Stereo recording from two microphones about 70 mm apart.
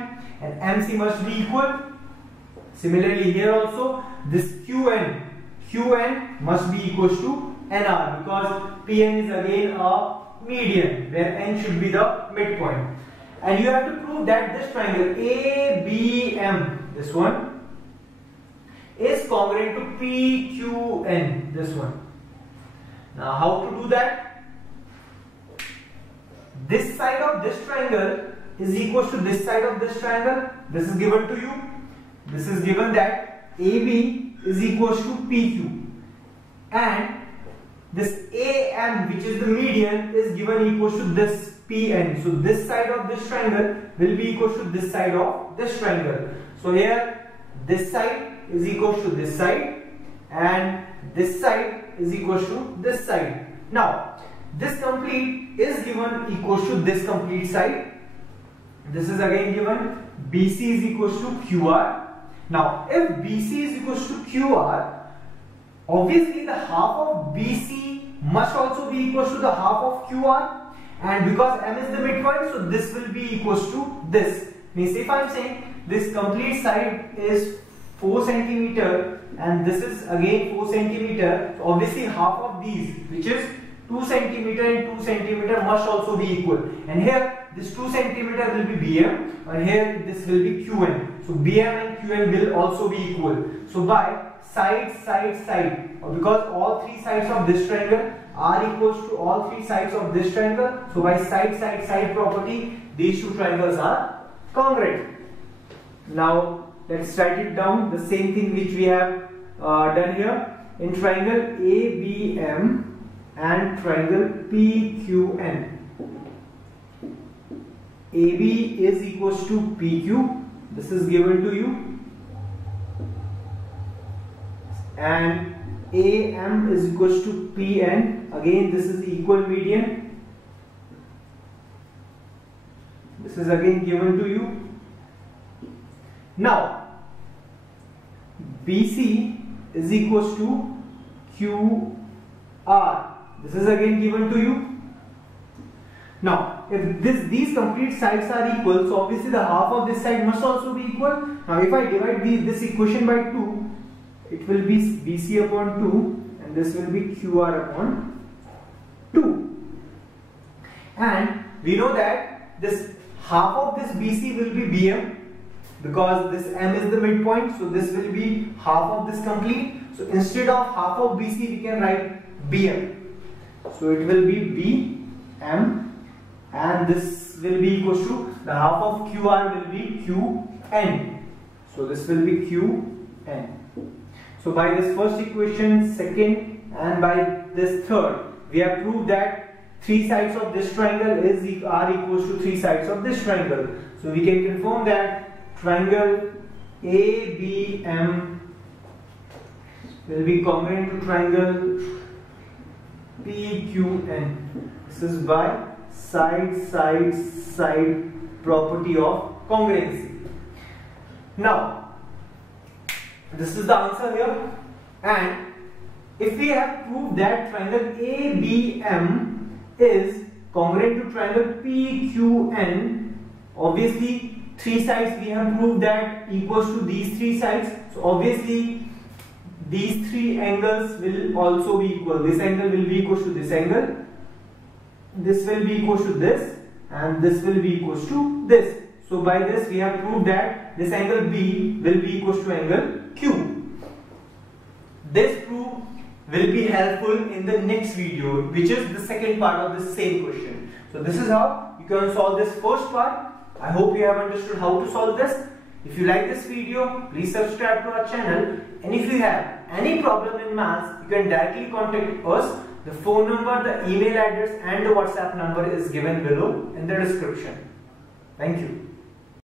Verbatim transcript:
and M C must be equal. Similarly here also this Q N, Q N must be equal to N R, because P N is again a median where N should be the midpoint. And you have to prove that this triangle A B M, this one, is congruent to P Q N, this one. Now how to do that? This side of this triangle is equal to this side of this triangle. This is given to you. This is given that A B is equal to P Q, and this A M, which is the median, is given equal to this P N. So this side of this triangle will be equal to this side of this triangle. So here this side is equal to this side, and this side is equal to this side. Now this complete is given equal to this complete side. This is again given B C is equal to Q R. Now if B C is equal to Q R, obviously the half of B C must also be equal to the half of Q R, and because M is the midpoint, so this will be equal to this. Means if I am saying this complete side is four centimeter and this is again four centimeter, so obviously half of these, which is two centimeter and two centimeter, must also be equal. And here this two centimeter will be B M, and here this will be Q N. So B M and Q N will also be equal. So by side, side, side, because all three sides of this triangle are equal to all three sides of this triangle, so by side, side, side property, these two triangles are congruent. Now let's write it down, the same thing which we have uh, done here. In triangle A B M and triangle P Q N, A B is equal to P Q, this is given to you, and A M is equal to P N, again this is equal median, this is again given to you. Now B C is equal to Q R, this is again given to you. Now if this these complete sides are equal, so obviously the half of this side must also be equal. Now if I divide the, this equation by two, it will be B C upon two, and this will be Q R upon two. And we know that this half of this B C will be B M, because this M is the midpoint, so this will be half of this complete. So instead of half of B C, we can write B M. So it will be B M, and this will be equal to the half of Q R will be Q N. So this will be Q N. So by this first equation, second, and by this third, we have proved that three sides of this triangle is are equal to three sides of this triangle. So we can confirm that triangle A B M will be congruent to triangle P Q N. This is by side, side, side property of congruency. Now this is the answer here, and if we have proved that triangle A B M is congruent to triangle P Q N, obviously three sides we have proved that equals to these three sides, so obviously these three angles will also be equal. This angle will be equal to this angle, this will be equal to this, and this will be equal to this. So by this we have proved that this angle B will be equal to angle Q. This proof will be helpful in the next video, which is the second part of the same question. So this is how you can solve this first part. I hope you have understood how to solve this. If you like this video, please subscribe to our channel, and if you have any problem in maths, you can directly contact us. The phone number, the email address, and the WhatsApp number is given below in the description. Thank you.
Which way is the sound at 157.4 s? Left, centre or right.
Centre.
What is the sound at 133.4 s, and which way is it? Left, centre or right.
Speech, centre.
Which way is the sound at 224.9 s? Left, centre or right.
Centre.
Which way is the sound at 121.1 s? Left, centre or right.
Centre.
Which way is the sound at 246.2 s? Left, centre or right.
Centre.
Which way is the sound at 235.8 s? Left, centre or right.
Centre.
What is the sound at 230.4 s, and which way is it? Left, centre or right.
A man's voice, centre.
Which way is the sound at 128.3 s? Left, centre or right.
Centre.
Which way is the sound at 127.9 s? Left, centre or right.
Centre.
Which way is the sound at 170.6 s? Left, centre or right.
Centre.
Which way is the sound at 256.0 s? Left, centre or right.
Centre.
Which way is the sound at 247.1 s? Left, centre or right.
Centre.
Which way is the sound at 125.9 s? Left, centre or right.
Centre.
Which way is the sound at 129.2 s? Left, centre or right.
Centre.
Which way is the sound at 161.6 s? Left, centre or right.
Centre.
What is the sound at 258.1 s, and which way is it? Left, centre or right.
Speech, centre.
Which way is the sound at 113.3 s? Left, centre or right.
Centre.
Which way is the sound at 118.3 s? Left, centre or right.
Centre.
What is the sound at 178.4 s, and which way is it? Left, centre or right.
Speech, centre.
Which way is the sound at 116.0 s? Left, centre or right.
Centre.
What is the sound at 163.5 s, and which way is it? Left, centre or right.
A man's voice, centre.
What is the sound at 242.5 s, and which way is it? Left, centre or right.
Speech, centre.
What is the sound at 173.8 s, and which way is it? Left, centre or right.
Speech, centre.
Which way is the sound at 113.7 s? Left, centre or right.
Centre.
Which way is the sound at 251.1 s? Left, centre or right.
Centre.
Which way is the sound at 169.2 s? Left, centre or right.
Centre.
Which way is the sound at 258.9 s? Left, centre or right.
Centre.